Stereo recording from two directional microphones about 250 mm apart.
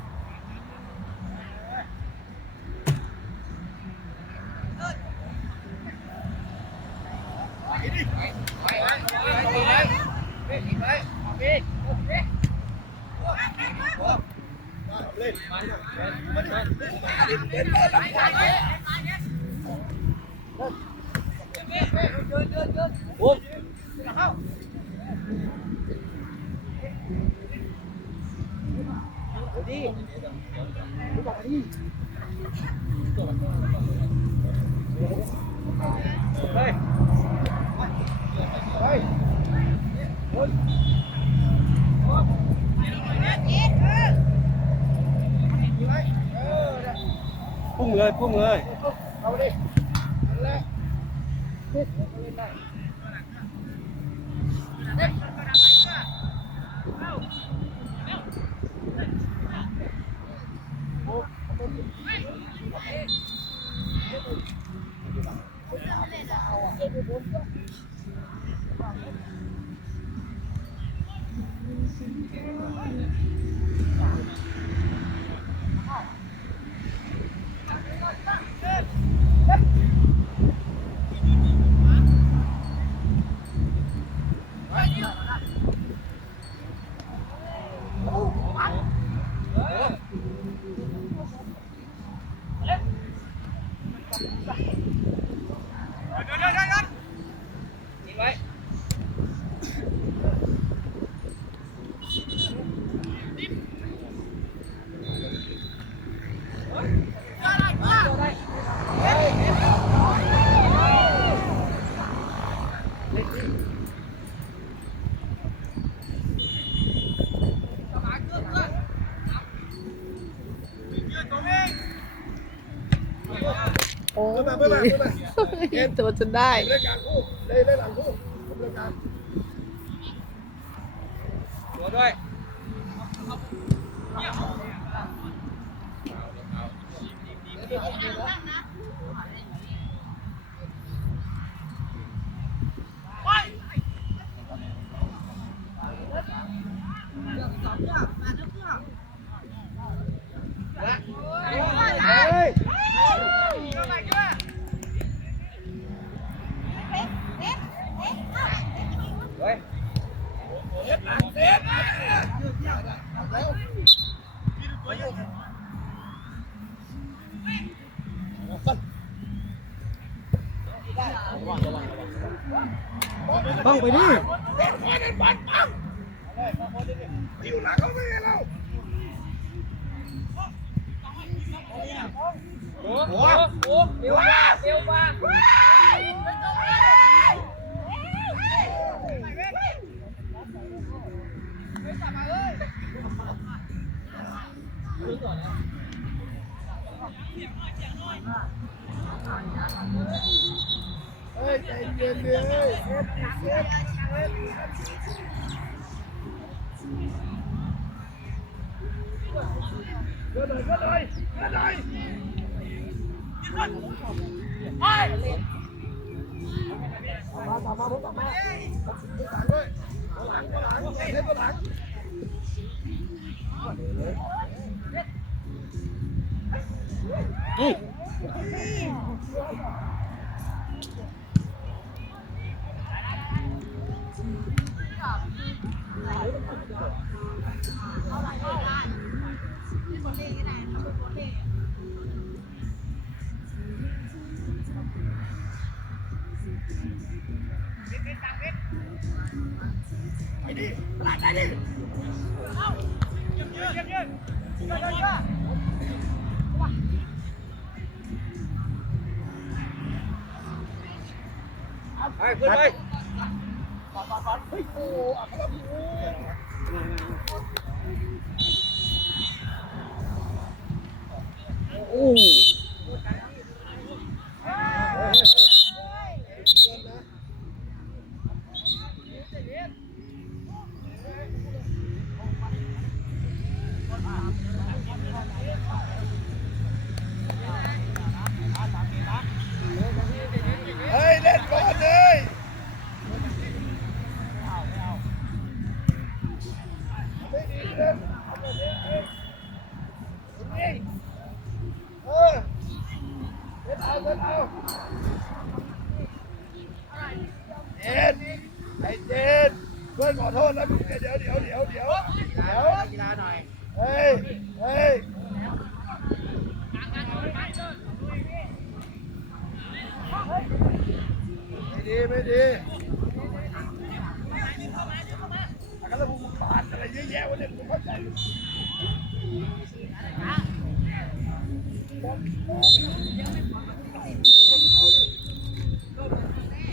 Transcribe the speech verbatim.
พุ่งเลยพุ่งเลยเอาดินั่นแหละโอ้ยตัวจนได้ได้การคู่ได้ได้หลังคู่ได้การตัวด้วยต้องไปดิอยู่หลังเขาไม่ให้เรา โอ้โหโอ้เร็วมาเร็วมาเฮ้ยใจเย็นเลยเซ็ตเซ็ตเซ็ตก็เลยก็เลยก็เลยไปมาตามมาผมตามมาหลังเลยหลังหลังเซ็ตหลังอือไปดิไปดิเอาเยี่ยมเยี่ยมเยี่ยมเยี่ยมเยี่ยมเยี่ยมไปขึ้นไปปอดปอดปอดเฮ้ยโอ้อะครับโอ้โอ้เฮ้ยเล่นก่อนเลยไม่ดีเลยเออเล่นเอาเล่นเอาเอ็นไอ้เจนเพื่อนขอโทษแล้วมึงเดี๋ยวเดี๋ยวเดี๋ยวเดี๋ยวเดี๋ยวกีฬาหน่อยเฮ้ยเฮ้ยไม่ดีไม่ดีแล้วก็มึงขาดอะไรเยอะแยะวะเนี่ยมึงเข้าใจ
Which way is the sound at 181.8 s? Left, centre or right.
Left.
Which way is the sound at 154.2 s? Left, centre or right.
Left.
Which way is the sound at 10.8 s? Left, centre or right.
Right.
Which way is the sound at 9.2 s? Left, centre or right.
Right.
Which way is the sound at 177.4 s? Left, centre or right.
Left.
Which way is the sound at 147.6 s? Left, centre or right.
Right.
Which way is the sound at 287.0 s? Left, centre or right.
Left.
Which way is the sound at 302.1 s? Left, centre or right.
Left.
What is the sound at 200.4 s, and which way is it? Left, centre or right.
Speech, right.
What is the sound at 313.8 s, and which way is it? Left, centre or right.
Vehicle, left.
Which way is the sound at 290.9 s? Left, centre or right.
Left.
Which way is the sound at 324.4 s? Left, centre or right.
Left.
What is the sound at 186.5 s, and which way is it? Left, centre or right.
Crowd, right.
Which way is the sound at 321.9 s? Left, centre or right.
Left.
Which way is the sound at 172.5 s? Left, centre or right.
Left.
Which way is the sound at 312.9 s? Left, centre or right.
Right.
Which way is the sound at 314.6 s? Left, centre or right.
Left.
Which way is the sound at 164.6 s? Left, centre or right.
Left.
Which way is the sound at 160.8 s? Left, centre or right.
Left.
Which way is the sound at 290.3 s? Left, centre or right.
Left.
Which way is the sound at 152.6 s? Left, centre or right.
Right.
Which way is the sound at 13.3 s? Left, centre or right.
Left.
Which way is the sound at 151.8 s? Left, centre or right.
Left.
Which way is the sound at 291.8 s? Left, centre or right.
Left.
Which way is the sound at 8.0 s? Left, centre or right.
Left.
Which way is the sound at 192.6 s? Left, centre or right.
Right.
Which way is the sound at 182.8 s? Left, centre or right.
Right.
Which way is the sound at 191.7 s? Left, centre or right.
Left.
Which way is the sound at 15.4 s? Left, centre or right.
Right.